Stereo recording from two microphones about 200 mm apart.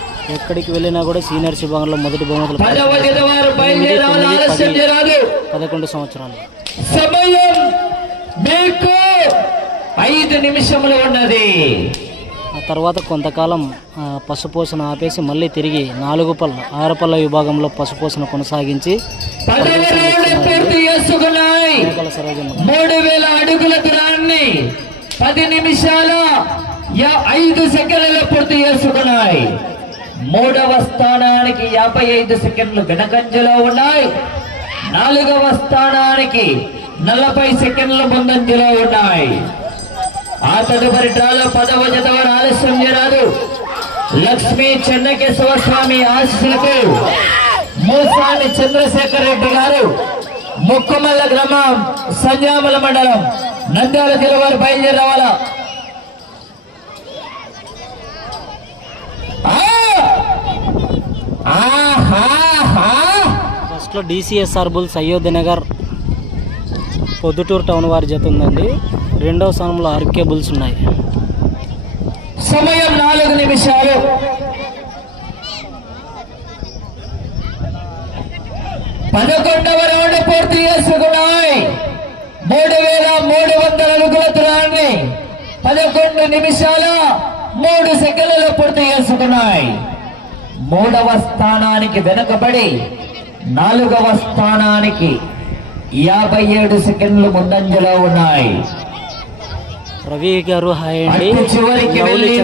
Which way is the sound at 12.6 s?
Centre (ahead or behind).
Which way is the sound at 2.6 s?
55° left (ahead or behind).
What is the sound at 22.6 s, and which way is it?
A man's voice, 55° left (ahead or behind).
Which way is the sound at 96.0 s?
55° right (ahead or behind).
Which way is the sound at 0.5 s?
10° right (ahead or behind).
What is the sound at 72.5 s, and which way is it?
A man's voice, 55° right (ahead or behind).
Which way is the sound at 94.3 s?
45° right (ahead or behind).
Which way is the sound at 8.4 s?
55° left (ahead or behind).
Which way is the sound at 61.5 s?
55° right (ahead or behind).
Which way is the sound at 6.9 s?
55° left (ahead or behind).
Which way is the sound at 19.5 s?
55° left (ahead or behind).